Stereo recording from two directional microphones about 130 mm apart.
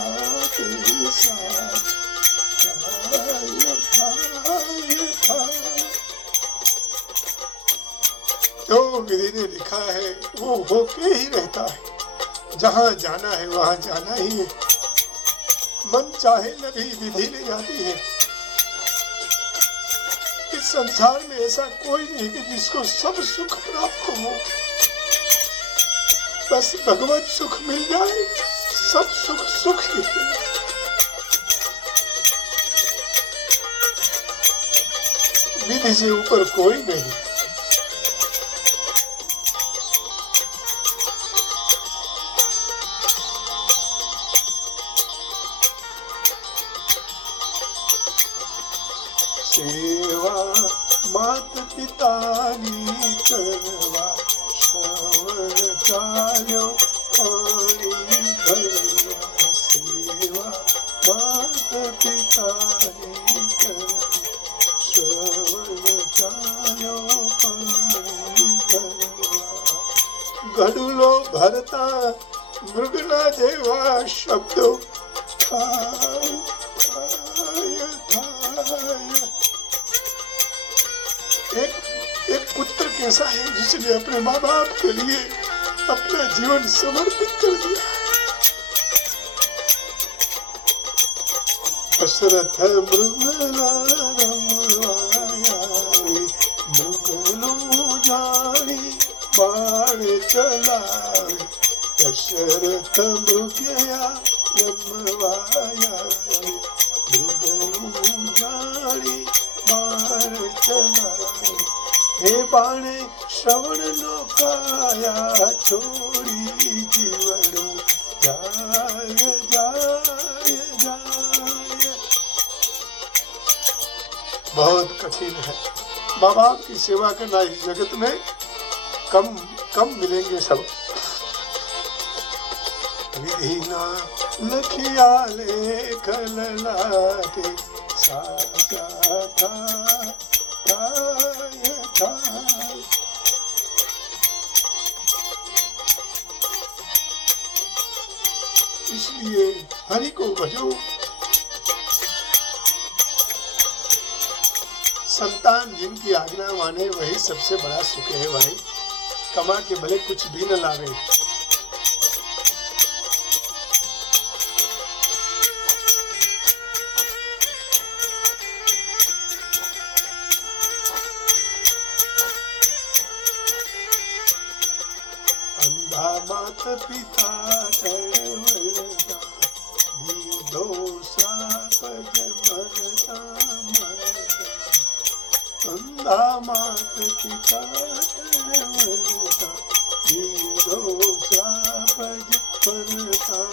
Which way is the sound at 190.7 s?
50° left (ahead or behind).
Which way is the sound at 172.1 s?
30° left (ahead or behind).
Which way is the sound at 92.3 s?
50° left (ahead or behind).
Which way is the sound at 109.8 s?
50° left (ahead or behind).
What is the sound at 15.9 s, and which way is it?
Music, 50° left (ahead or behind).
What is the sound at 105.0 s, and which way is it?
Bell, 45° left (ahead or behind).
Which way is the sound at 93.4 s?
50° left (ahead or behind).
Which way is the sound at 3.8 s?
35° left (ahead or behind).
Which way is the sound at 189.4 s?
40° left (ahead or behind).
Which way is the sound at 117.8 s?
30° left (ahead or behind).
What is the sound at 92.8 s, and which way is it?
Music, 35° left (ahead or behind).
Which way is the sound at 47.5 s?
45° left (ahead or behind).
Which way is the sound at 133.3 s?
50° left (ahead or behind).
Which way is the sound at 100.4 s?
45° left (ahead or behind).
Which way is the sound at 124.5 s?
50° left (ahead or behind).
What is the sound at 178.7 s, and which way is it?
Music, 30° left (ahead or behind).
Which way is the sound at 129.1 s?
50° left (ahead or behind).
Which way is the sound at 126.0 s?
45° left (ahead or behind).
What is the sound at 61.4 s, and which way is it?
Music, 45° left (ahead or behind).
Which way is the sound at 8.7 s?
50° left (ahead or behind).